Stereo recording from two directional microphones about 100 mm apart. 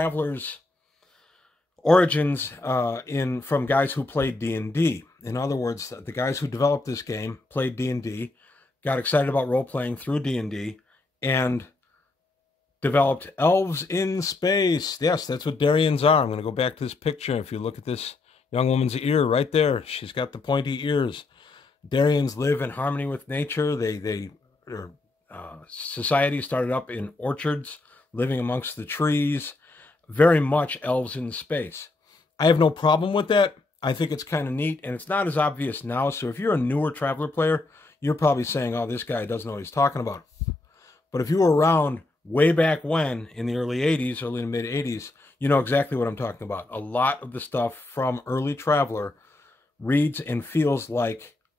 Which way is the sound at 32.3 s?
50° left (ahead or behind).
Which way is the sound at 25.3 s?
15° left (ahead or behind).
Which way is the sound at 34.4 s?
20° left (ahead or behind).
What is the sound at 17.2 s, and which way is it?
Speech, 90° left.